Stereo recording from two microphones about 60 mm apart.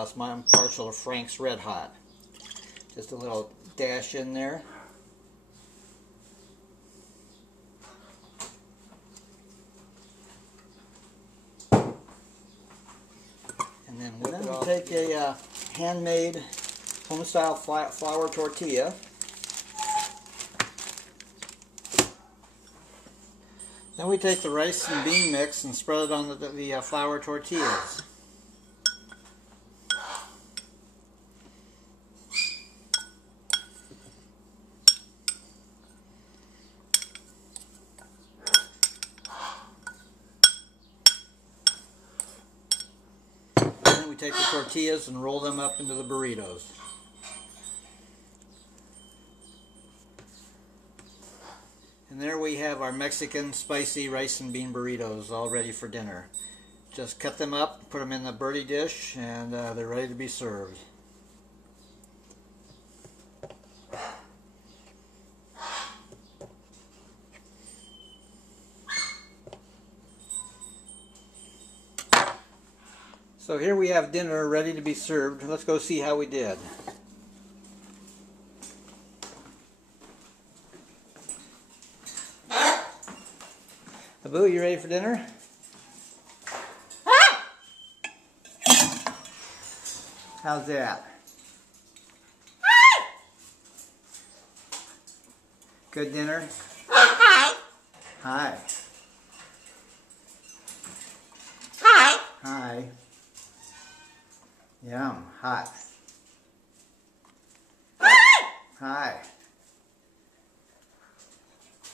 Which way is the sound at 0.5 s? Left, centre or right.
Centre.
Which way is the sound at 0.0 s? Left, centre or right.
Left.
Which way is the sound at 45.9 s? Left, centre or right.
Centre.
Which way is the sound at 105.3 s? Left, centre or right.
Left.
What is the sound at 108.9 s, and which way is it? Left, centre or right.
Speech, centre.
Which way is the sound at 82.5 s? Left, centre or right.
Centre.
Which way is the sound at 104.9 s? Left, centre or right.
Centre.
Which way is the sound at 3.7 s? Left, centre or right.
Left.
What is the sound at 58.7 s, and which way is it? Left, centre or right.
Speech, right.